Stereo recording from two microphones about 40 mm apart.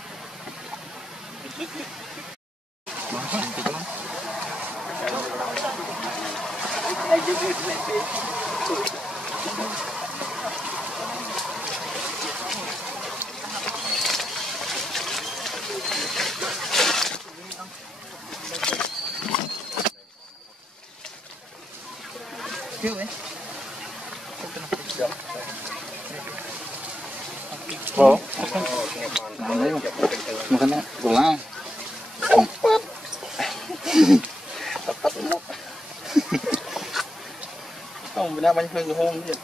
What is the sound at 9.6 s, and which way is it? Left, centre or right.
Fowl, right.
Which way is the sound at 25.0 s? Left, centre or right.
Centre.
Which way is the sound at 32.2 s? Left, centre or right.
Centre.